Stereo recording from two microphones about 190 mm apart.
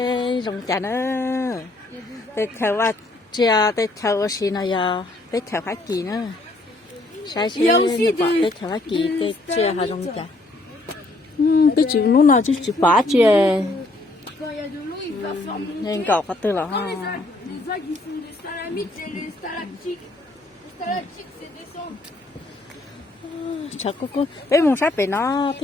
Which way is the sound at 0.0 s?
25° left (ahead or behind).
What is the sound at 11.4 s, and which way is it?
Speech, 55° left (ahead or behind).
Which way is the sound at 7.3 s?
20° left (ahead or behind).